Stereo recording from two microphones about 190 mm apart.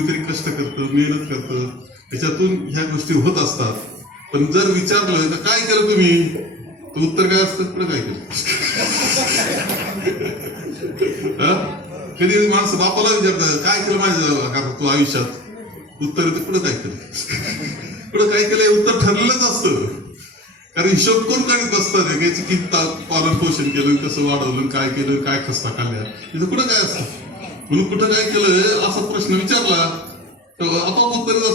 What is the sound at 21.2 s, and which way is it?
A man's voice, 70° right (ahead or behind).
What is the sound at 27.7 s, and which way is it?
A man's voice, 70° right (ahead or behind).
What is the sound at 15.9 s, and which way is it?
A man's voice, 70° right (ahead or behind).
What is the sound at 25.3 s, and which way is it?
A man's voice, 65° right (ahead or behind).